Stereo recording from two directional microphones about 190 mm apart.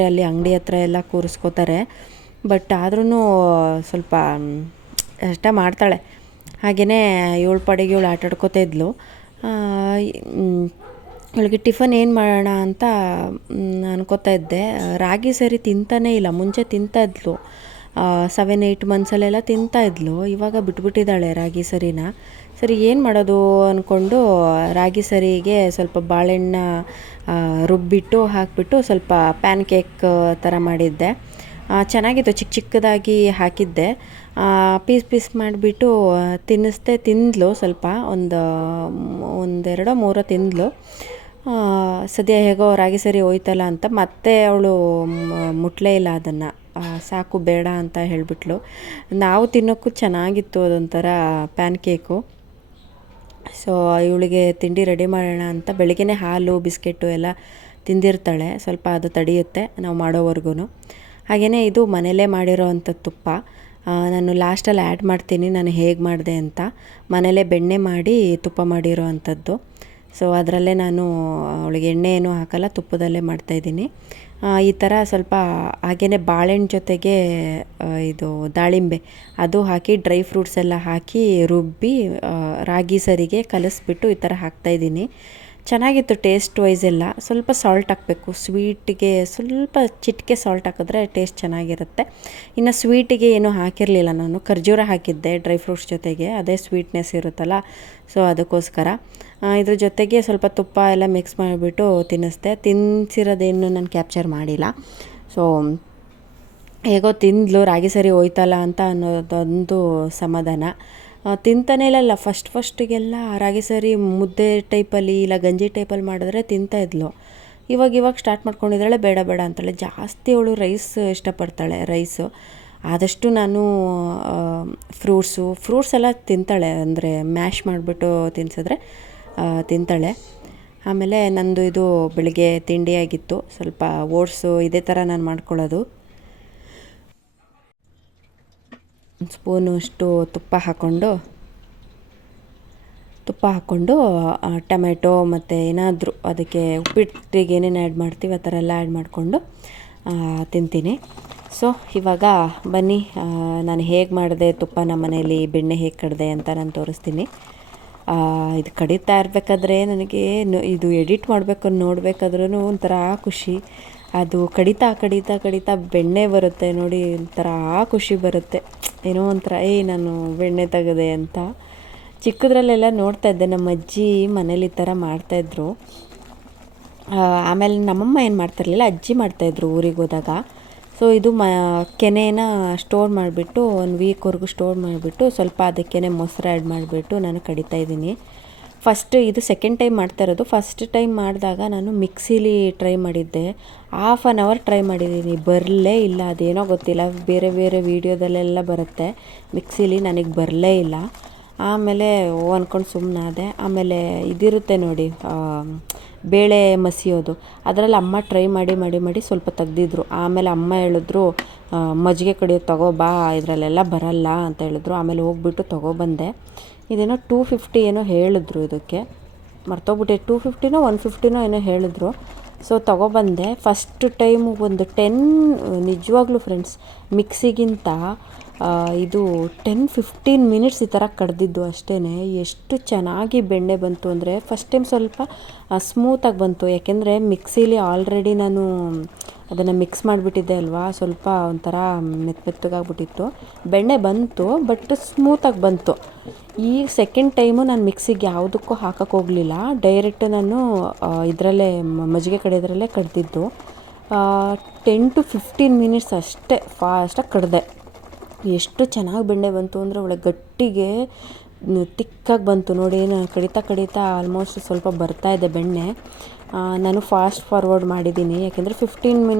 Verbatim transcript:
ಅಲ್ಲಿ ಅಂಗಡಿ ಹತ್ರ ಎಲ್ಲ ಕೂರಿಸ್ಕೋತಾರೆ. ಬಟ್ ಆದ್ರೂ ಸ್ವಲ್ಪ ಕಷ್ಟ ಮಾಡ್ತಾಳೆ. ಹಾಗೆಯೇ ಏಳು ಪಾಡಿಗೆ ಇವಳು ಆಟಾಡ್ಕೋತಾ ಇದ್ಲು. ಇವಳಿಗೆ ಟಿಫನ್ ಏನು ಮಾಡೋಣ ಅಂತ ಅನ್ಕೋತಾ ಇದ್ದೆ. ರಾಗಿ ಸರಿ ತಿಂತಾನೇ ಇಲ್ಲ. ಮುಂಚೆ ತಿಂತಾ ಇದ್ಲು, ಸೆವೆನ್ ಏಯ್ಟ್ ಮಂತ್ಸಲ್ಲೆಲ್ಲ ತಿಂತಾಯಿದ್ಲು. ಇವಾಗ ಬಿಟ್ಬಿಟ್ಟಿದ್ದಾಳೆ ರಾಗಿ ಸರಿನ. ಸರಿ ಏನು ಮಾಡೋದು ಅಂದ್ಕೊಂಡು ರಾಗಿ ಸರಿಗೆ ಸ್ವಲ್ಪ ಬಾಳೆಹಣ್ಣ ರುಬ್ಬಿಟ್ಟು ಹಾಕಿಬಿಟ್ಟು ಸ್ವಲ್ಪ ಪ್ಯಾನ್ ಕೇಕ್ ಥರ ಮಾಡಿದ್ದೆ. ಚೆನ್ನಾಗಿತ್ತು. ಚಿಕ್ಕ ಚಿಕ್ಕದಾಗಿ ಹಾಕಿದ್ದೆ. ಪೀಸ್ ಪೀಸ್ ಮಾಡಿಬಿಟ್ಟು ತಿನ್ನಿಸ್ದೆ. ತಿಂದಳು ಸ್ವಲ್ಪ, ಒಂದು ಒಂದೆರಡೋ ಮೂರೋ ತಿಂದಳು. ಸದ್ಯ ಹೇಗೋ ರಾಗಿ ಸರಿ ಹೋಯ್ತಲ್ಲ ಅಂತ ಮತ್ತೆ ಅವಳು ಮುಟ್ಲೇ ಇಲ್ಲ ಅದನ್ನು. ಸಾಕು ಬೇಡ ಅಂತ ಹೇಳಿಬಿಟ್ಲು. ನಾವು ತಿನ್ನೋಕ್ಕೂ ಚೆನ್ನಾಗಿತ್ತು ಅದೊಂಥರ ಪ್ಯಾನ್ ಕೇಕು. ಸೊ ಇವಳಿಗೆ ತಿಂಡಿ ರೆಡಿ ಮಾಡೋಣ ಅಂತ ಬೆಳಗ್ಗೆನೇ ಹಾಲು ಬಿಸ್ಕೆಟು ಎಲ್ಲ ತಿಂದಿರ್ತಾಳೆ. ಸ್ವಲ್ಪ ಅದು ತಡೆಯುತ್ತೆ ನಾವು ಮಾಡೋವರೆಗೂ. ಹಾಗೆಯೇ ಇದು ಮನೇಲೇ ಮಾಡಿರೋ ಅಂಥ ತುಪ್ಪ. ನಾನು ಲಾಸ್ಟಲ್ಲಿ ಆ್ಯಡ್ ಮಾಡ್ತೀನಿ ನಾನು ಹೇಗೆ ಮಾಡಿದೆ ಅಂತ. ಮನೇಲೇ ಬೆಣ್ಣೆ ಮಾಡಿ ತುಪ್ಪ ಮಾಡಿರೋ ಅಂಥದ್ದು. ಸೊ ಅದರಲ್ಲೇ ನಾನು ಅವಳಿಗೆ ಎಣ್ಣೆ ಏನೂ ಹಾಕಲ್ಲ, ತುಪ್ಪದಲ್ಲೇ ಮಾಡ್ತಾಯಿದ್ದೀನಿ. ಈ ಥರ ಸ್ವಲ್ಪ ಹಾಗೆಯೇ ಬಾಳೆಹಣ್ಣು ಜೊತೆಗೆ ಇದು ದಾಳಿಂಬೆ ಅದು ಹಾಕಿ ಡ್ರೈ ಫ್ರೂಟ್ಸ್ ಎಲ್ಲ ಹಾಕಿ ರುಬ್ಬಿ ರಾಗಿ ಸರಿಗೆ ಕಲಿಸ್ಬಿಟ್ಟು ಈ ಥರ ಹಾಕ್ತಾಯಿದ್ದೀನಿ. ಚೆನ್ನಾಗಿತ್ತು ಟೇಸ್ಟ್ ವೈಸ್ ಎಲ್ಲ. ಸ್ವಲ್ಪ ಸಾಲ್ಟ್ ಹಾಕಬೇಕು. ಸ್ವೀಟಿಗೆ ಸ್ವಲ್ಪ ಚಿಟಿಕೆ ಸಾಲ್ಟ್ ಹಾಕಿದ್ರೆ ಟೇಸ್ಟ್ ಚೆನ್ನಾಗಿರುತ್ತೆ. ಇನ್ನು ಸ್ವೀಟಿಗೆ ಏನೂ ಹಾಕಿರಲಿಲ್ಲ ನಾನು. ಖರ್ಜೂರ ಹಾಕಿದ್ದೆ ಡ್ರೈ ಫ್ರೂಟ್ಸ್ ಜೊತೆಗೆ, ಅದೇ ಸ್ವೀಟ್ನೆಸ್ ಇರುತ್ತಲ್ಲ, ಸೊ ಅದಕ್ಕೋಸ್ಕರ. ಇದ್ರ ಜೊತೆಗೆ ಸ್ವಲ್ಪ ತುಪ್ಪ ಎಲ್ಲ ಮಿಕ್ಸ್ ಮಾಡಿಬಿಟ್ಟು ತಿನ್ನಿಸ್ದೆ. ತಿನ್ನಿಸಿರೋದೇನು ನಾನು ಕ್ಯಾಪ್ಚರ್ ಮಾಡಿಲ್ಲ. ಸೊ ಹೇಗೋ ತಿಂದಳು, ರಾಗಿ ಸರಿ ಹೋಯ್ತಲ್ಲ ಅಂತ ಅನ್ನೋದೊಂದು ಸಮಾಧಾನ. ತಿಂತಾನೇ ಇಲ್ಲ. ಫಸ್ಟ್ ಫಸ್ಟಿಗೆಲ್ಲ ರಾಗಿ ಸರಿ ಮುದ್ದೆ ಟೈಪಲ್ಲಿ ಇಲ್ಲ ಗಂಜಿ ಟೈಪಲ್ಲಿ ಮಾಡಿದ್ರೆ ತಿಂತಾಯಿದ್ಲು. ಇವಾಗ ಇವಾಗ ಸ್ಟಾರ್ಟ್ ಮಾಡ್ಕೊಂಡಿದ್ದಾಳೆ, ಬೇಡ ಬೇಡ ಅಂತಾಳೆ. ಜಾಸ್ತಿ ಅವಳು ರೈಸ್ ಇಷ್ಟಪಡ್ತಾಳೆ. ರೈಸು ಆದಷ್ಟು ನಾನು ಫ್ರೂಟ್ಸು ಫ್ರೂಟ್ಸ್ ಎಲ್ಲ ತಿಂತಾಳೆ. ಅಂದರೆ ಮ್ಯಾಶ್ ಮಾಡಿಬಿಟ್ಟು ತಿನ್ಸಿದ್ರೆ ತಿಂತಾಳೆ. ಆಮೇಲೆ ನಂದು ಇದು ಬೆಳಗ್ಗೆ ತಿಂಡಿಯಾಗಿತ್ತು. ಸ್ವಲ್ಪ ಓಟ್ಸು ಇದೇ ಥರ ನಾನು ಮಾಡ್ಕೊಳ್ಳೋದು. ಒಂದು ಸ್ಪೂನು ಅಷ್ಟು ತುಪ್ಪ ಹಾಕ್ಕೊಂಡು ತುಪ್ಪ ಹಾಕ್ಕೊಂಡು ಟೊಮೆಟೊ ಮತ್ತು ಏನಾದರೂ ಅದಕ್ಕೆ ಉಪ್ಪಿಟ್ಟಿಗೆ ಏನೇನು ಆ್ಯಡ್ ಮಾಡ್ತೀವಿ ಆ ಥರ ಎಲ್ಲ ಆ್ಯಡ್ ಮಾಡಿಕೊಂಡು ತಿಂತೀನಿ. ಸೊ ಇವಾಗ ಬನ್ನಿ ನಾನು ಹೇಗೆ ಮಾಡಿದೆ ತುಪ್ಪ ನಮ್ಮ ಮನೇಲಿ ಬೆಣ್ಣೆ ಹೇಗೆ ಕಡಿದೆ ಅಂತ ನಾನು ತೋರಿಸ್ತೀನಿ. ಇದು ಕಡಿತಾ ಇರಬೇಕಾದ್ರೆ ನನಗೆ ಇದು ಎಡಿಟ್ ಮಾಡಬೇಕು ನೋಡಬೇಕಾದ್ರೂ ಒಂಥರ ಖುಷಿ. ಅದು ಕಡಿತಾ ಕಡಿತಾ ಕಡಿತಾ ಬೆಣ್ಣೆ ಬರುತ್ತೆ ನೋಡಿ, ಒಂಥರ ಖುಷಿ ಬರುತ್ತೆ. ಏನೋ ಒಂಥರ ಏಯ್ ನಾನು ಬೆಣ್ಣೆ ತೆಗೆದೆ ಅಂತ. ಚಿಕ್ಕದ್ರಲ್ಲೆಲ್ಲ ನೋಡ್ತಾಯಿದ್ದೆ, ನಮ್ಮ ಅಜ್ಜಿ ಮನೇಲಿ ಈ ಥರ ಮಾಡ್ತಾಯಿದ್ರು. ಆಮೇಲೆ ನಮ್ಮಮ್ಮ ಏನು ಮಾಡ್ತಿರಲಿಲ್ಲ, ಅಜ್ಜಿ ಮಾಡ್ತಾಯಿದ್ರು ಊರಿಗೆ ಹೋದಾಗ. ಸೊ ಇದು ಮ ಕೆನೆನ ಸ್ಟೋರ್ ಮಾಡಿಬಿಟ್ಟು ಒಂದು ವೀಕ್ವರೆಗೂ ಸ್ಟೋರ್ ಮಾಡಿಬಿಟ್ಟು ಸ್ವಲ್ಪ ಅದಕ್ಕೇ ಮೊಸರು ಆ್ಯಡ್ ಮಾಡಿಬಿಟ್ಟು ನಾನು ಕಡಿತಾಯಿದ್ದೀನಿ. ಫಸ್ಟ್ ಇದು ಸೆಕೆಂಡ್ ಟೈಮ್ ಮಾಡ್ತಾ ಇರೋದು. ಫಸ್ಟ್ ಟೈಮ್ ಮಾಡಿದಾಗ ನಾನು ಮಿಕ್ಸಿಲಿ ಟ್ರೈ ಮಾಡಿದ್ದೆ. ಹಾಫ್ ಆನ್ ಅವರ್ ಟ್ರೈ ಮಾಡಿದ್ದೀನಿ, ಬರಲೇ ಇಲ್ಲ. ಅದೇನೋ ಗೊತ್ತಿಲ್ಲ, ಬೇರೆ ಬೇರೆ ವೀಡಿಯೋದಲ್ಲೆಲ್ಲ ಬರುತ್ತೆ, ಮಿಕ್ಸಿಲಿ ನನಗೆ ಬರಲೇ ಇಲ್ಲ. ಆಮೇಲೆ ಓ ಅಂದ್ಕೊಂಡು ಸುಮ್ಮನಾದೆ. ಆಮೇಲೆ ಇದಿರುತ್ತೆ ನೋಡಿ ಬೇಳೆ ಮಸಿಯೋದು, ಅದರಲ್ಲಿ ಅಮ್ಮ ಟ್ರೈ ಮಾಡಿ ಮಾಡಿ ಮಾಡಿ ಸ್ವಲ್ಪ ತೆಗ್ದಿದ್ರು. ಆಮೇಲೆ ಅಮ್ಮ ಹೇಳಿದ್ರು ಮಜ್ಜಿಗೆ ಕಡಿಯೋದು ತಗೋಬಾ, ಇದರಲ್ಲೆಲ್ಲ ಬರಲ್ಲ ಅಂತ ಹೇಳಿದ್ರು. ಆಮೇಲೆ ಹೋಗ್ಬಿಟ್ಟು ತೊಗೊಬಂದೆ. ಇದೇನೋ ಟೂ ಫಿಫ್ಟಿ ಏನೋ ಹೇಳಿದ್ರು, ಇದಕ್ಕೆ ಮರ್ತೋಗ್ಬಿಟ್ಟೆ. ಟೂ ಫಿಫ್ಟಿನೋ ಒನ್ ಫಿಫ್ಟಿನೋ ಏನೋ ಹೇಳಿದ್ರು. ಸೊ ತೊಗೊಬಂದೆ. ಫಸ್ಟ್ ಟೈಮು ಒಂದು ಟೆನ್ ನಿಜವಾಗ್ಲೂ ಫ್ರೆಂಡ್ಸ್ ಮಿಕ್ಸಿಗಿಂತ ಇದು ಟೆನ್ ಫಿಫ್ಟೀನ್ ಮಿನಿಟ್ಸ್ ಈ ಥರ ಕಡ್ದಿದ್ದು ಅಷ್ಟೇ. ಎಷ್ಟು ಚೆನ್ನಾಗಿ ಬೆಣ್ಣೆ ಬಂತು ಅಂದರೆ ಫಸ್ಟ್ ಟೈಮ್ ಸ್ವಲ್ಪ ಸ್ಮೂತಾಗಿ ಬಂತು. ಯಾಕೆಂದರೆ ಮಿಕ್ಸಿಲಿ ಆಲ್ರೆಡಿ ನಾನು ಅದನ್ನು ಮಿಕ್ಸ್ ಮಾಡಿಬಿಟ್ಟಿದ್ದೆ ಅಲ್ವಾ, ಸ್ವಲ್ಪ ಒಂಥರ ಮೆತ್ತ ಮೆತ್ತಗಾಗ್ಬಿಟ್ಟಿತ್ತು. ಬೆಣ್ಣೆ ಬಂತು ಬಟ್ ಸ್ಮೂತಾಗಿ ಬಂತು. ಈ ಸೆಕೆಂಡ್ ಟೈಮು ನಾನು ಮಿಕ್ಸಿಗೆ ಯಾವುದಕ್ಕೂ ಹಾಕೋಕ್ಕೆ ಹೋಗಲಿಲ್ಲ, ಡೈರೆಕ್ಟ್ ನಾನು ಇದರಲ್ಲೇ ಮಜ್ಜಿಗೆ ಕಡಿಯೋದ್ರಲ್ಲೇ ಕಡ್ದಿದ್ದು. ಟೆನ್ ಟು ಫಿಫ್ಟೀನ್ ಮಿನಿಟ್ಸ್ ಅಷ್ಟೇ ಫಾಸ್ಟಾಗಿ ಕಡ್ದೆ. ಎಷ್ಟು ಚೆನ್ನಾಗಿ ಬೆಣ್ಣೆ ಬಂತು ಅಂದರೆ ಒಳಗೆ ಗಟ್ಟಿಗೆ ತಿಕ್ಕಾಗಿ ಬಂತು ನೋಡಿ. ನಾನು ಕಡಿತಾ ಕಡಿತಾ ಆಲ್ಮೋಸ್ಟ್ ಸ್ವಲ್ಪ ಬರ್ತಾಯಿದೆ ಬೆಣ್ಣೆ. ನಾನು ಫಾಸ್ಟ್ ಫಾರ್ವರ್ಡ್ ಮಾಡಿದ್ದೀನಿ, ಯಾಕೆಂದರೆ ಫಿಫ್ಟೀನ್ ಮಿನಿಟ್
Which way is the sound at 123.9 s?
35° right (ahead or behind).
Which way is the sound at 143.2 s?
35° right (ahead or behind).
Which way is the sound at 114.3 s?
35° right (ahead or behind).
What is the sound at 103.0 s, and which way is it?
A woman's voice, 35° right (ahead or behind).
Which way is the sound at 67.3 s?
40° right (ahead or behind).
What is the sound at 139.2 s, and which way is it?
A woman's voice, 30° right (ahead or behind).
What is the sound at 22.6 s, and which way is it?
A woman's voice, 35° right (ahead or behind).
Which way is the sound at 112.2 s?
35° right (ahead or behind).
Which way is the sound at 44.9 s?
35° right (ahead or behind).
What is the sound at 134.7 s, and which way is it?
A woman's voice, 35° right (ahead or behind).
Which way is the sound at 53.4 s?
35° right (ahead or behind).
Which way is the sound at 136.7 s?
40° right (ahead or behind).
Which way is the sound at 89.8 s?
35° right (ahead or behind).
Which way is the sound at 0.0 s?
40° right (ahead or behind).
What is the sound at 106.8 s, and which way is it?
A woman's voice, 35° right (ahead or behind).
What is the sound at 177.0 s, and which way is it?
A woman's voice, 30° right (ahead or behind).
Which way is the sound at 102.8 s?
25° right (ahead or behind).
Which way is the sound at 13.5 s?
25° right (ahead or behind).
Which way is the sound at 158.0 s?
30° right (ahead or behind).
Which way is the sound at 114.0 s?
20° right (ahead or behind).